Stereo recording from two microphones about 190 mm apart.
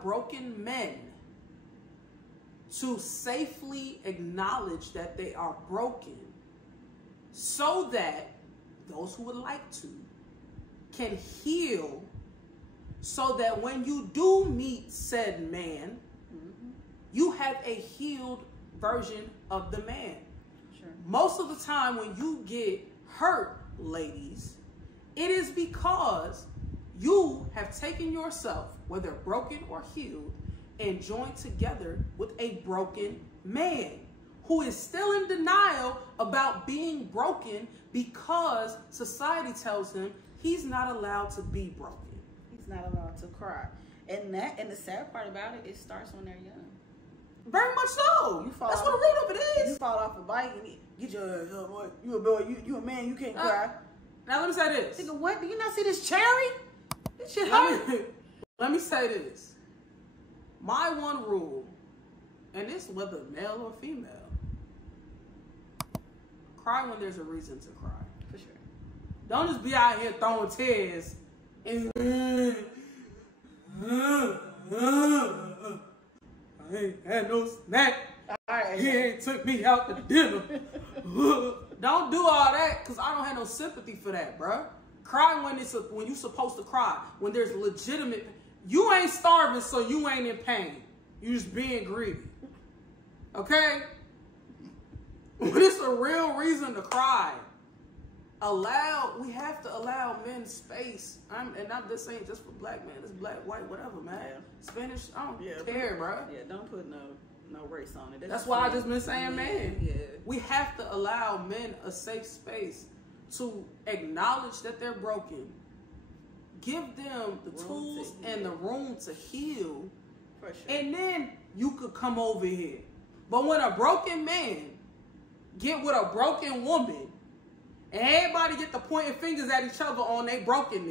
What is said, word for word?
broken men to safely acknowledge that they are broken so that those who would like to can heal, so that when you do meet said man, mm-hmm. you have a healed version of the man. Sure. Most of the time when you get hurt, ladies, it is because you have taken yourself, whether broken or healed, and joined together with a broken man who is still in denial about being broken because society tells him he's not allowed to be broken. He's not allowed to cry. And that, and the sad part about it, it starts when they're young. Very much so. You fall That's off, what the root of it is. You fall off a bike and get your ass up, boy. You a boy, you, you a man, you can't uh, cry. Now let me say this. Nigga, what? Do you not see this cherry? This shit hurt. Let me, let me say this. My one rule, and this whether male or female, cry when there's a reason to cry. For sure. Don't just be out here throwing tears and I ain't had no snack. Right. He ain't took me out to dinner. Don't do all that, because I don't have no sympathy for that, bro. Cry when it's a, when you're supposed to cry. When there's legitimate. You ain't starving, so you ain't in pain. You just being greedy. Okay? When it's a real reason to cry, allow, we have to allow men space. I'm, and not this ain't just for black men. It's black, white, whatever, man. Yeah. Spanish, I don't yeah, care, bro. Yeah, don't put no no race on it. That's, That's why I just been saying, man. Yeah. We have to allow men a safe space to acknowledge that they're broken. Give them the room tools and the room to heal. For sure. And then you could come over here. But when a broken man get with a broken woman, and everybody get to pointing fingers at each other on their brokenness,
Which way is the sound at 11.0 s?
15° left (ahead or behind).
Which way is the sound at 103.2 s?
15° left (ahead or behind).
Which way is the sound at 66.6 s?
15° left (ahead or behind).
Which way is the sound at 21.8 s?
15° left (ahead or behind).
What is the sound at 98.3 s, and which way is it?
A woman's voice, 15° left (ahead or behind).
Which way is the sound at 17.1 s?
15° left (ahead or behind).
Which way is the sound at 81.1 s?
10° left (ahead or behind).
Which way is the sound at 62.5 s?
15° left (ahead or behind).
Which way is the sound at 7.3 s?
15° left (ahead or behind).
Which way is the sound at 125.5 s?
15° left (ahead or behind).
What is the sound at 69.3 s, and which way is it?
A woman's voice, 15° left (ahead or behind).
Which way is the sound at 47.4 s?
15° left (ahead or behind).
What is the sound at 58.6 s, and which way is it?
Speech, 15° left (ahead or behind).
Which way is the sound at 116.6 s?
15° left (ahead or behind).